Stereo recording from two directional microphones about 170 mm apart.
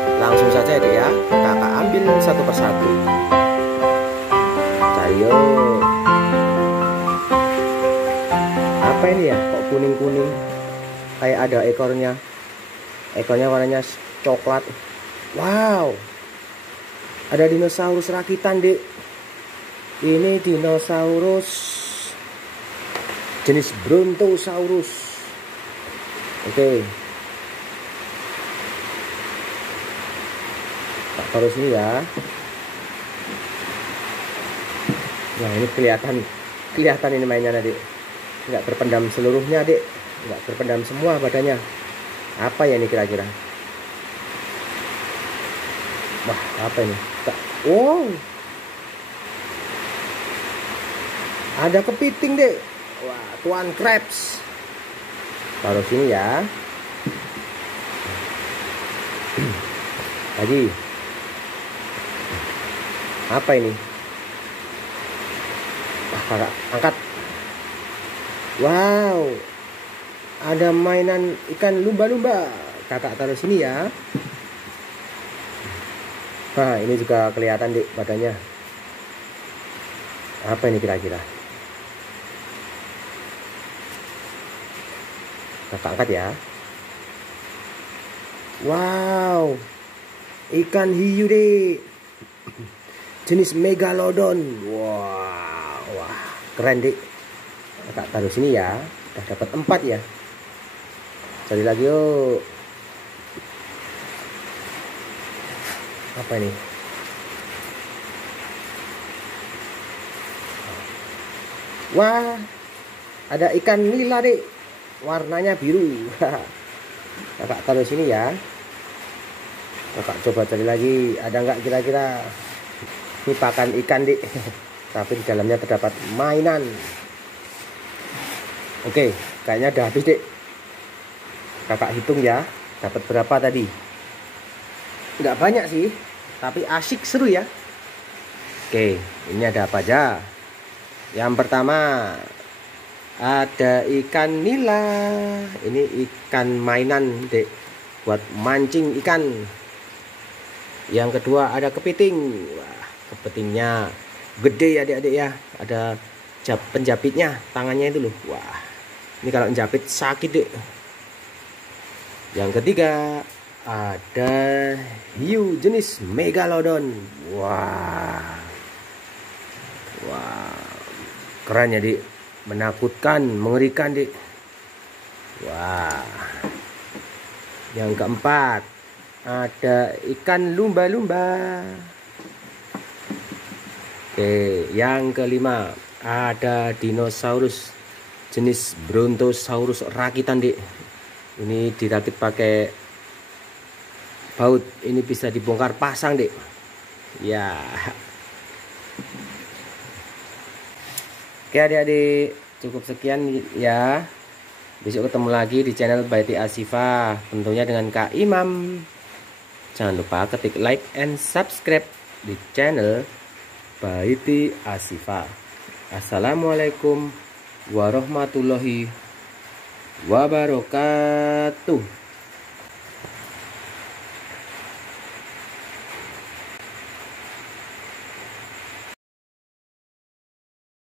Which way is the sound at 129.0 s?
10° right (ahead or behind).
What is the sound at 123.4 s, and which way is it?
Speech, 15° right (ahead or behind).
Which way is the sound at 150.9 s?
5° right (ahead or behind).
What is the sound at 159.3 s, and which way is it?
Speech, 5° right (ahead or behind).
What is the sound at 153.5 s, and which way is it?
Speech, 5° right (ahead or behind).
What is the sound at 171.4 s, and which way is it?
Speech, 15° right (ahead or behind).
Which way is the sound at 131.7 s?
10° right (ahead or behind).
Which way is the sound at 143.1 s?
5° left (ahead or behind).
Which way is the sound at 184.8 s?
5° right (ahead or behind).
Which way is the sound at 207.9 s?
Centre (ahead or behind).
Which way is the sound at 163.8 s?
15° right (ahead or behind).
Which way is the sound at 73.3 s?
25° right (ahead or behind).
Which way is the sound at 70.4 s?
15° right (ahead or behind).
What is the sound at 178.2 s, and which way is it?
Speech, 15° right (ahead or behind).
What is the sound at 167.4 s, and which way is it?
Speech, 10° right (ahead or behind).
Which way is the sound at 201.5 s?
10° left (ahead or behind).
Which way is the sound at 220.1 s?
Centre (ahead or behind).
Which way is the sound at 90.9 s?
25° right (ahead or behind).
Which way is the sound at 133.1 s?
10° left (ahead or behind).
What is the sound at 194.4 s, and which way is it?
Speech, centre (ahead or behind).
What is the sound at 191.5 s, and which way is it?
Speech, centre (ahead or behind).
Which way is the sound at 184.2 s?
15° right (ahead or behind).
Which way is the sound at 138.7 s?
5° left (ahead or behind).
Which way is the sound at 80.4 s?
10° right (ahead or behind).